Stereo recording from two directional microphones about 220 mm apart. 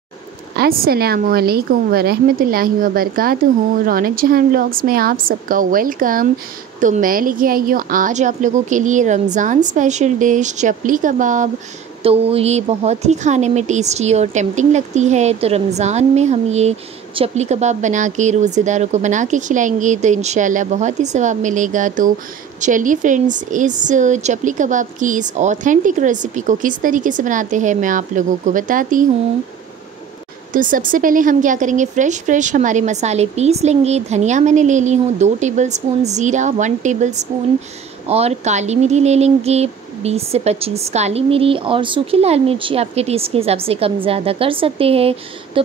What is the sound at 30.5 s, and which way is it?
A woman's voice, 35° right (ahead or behind).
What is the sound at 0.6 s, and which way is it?
A woman's voice, 45° right (ahead or behind).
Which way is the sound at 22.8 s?
35° right (ahead or behind).